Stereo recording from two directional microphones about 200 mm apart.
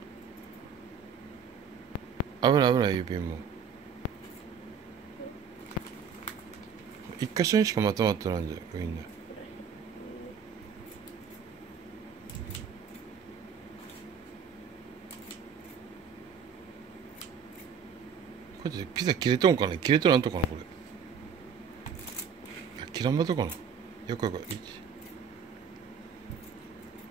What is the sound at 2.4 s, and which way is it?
Speech, 20° right (ahead or behind).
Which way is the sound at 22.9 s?
20° right (ahead or behind).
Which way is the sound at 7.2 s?
15° right (ahead or behind).